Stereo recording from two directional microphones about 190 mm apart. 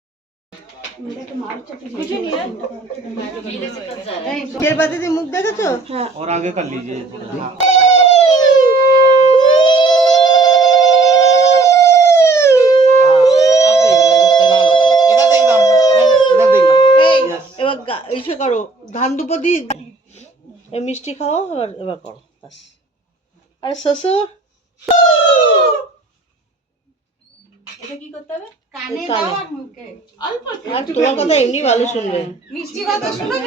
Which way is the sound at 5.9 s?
30° right (ahead or behind).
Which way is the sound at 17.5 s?
25° left (ahead or behind).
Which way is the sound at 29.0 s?
25° left (ahead or behind).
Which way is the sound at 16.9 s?
25° left (ahead or behind).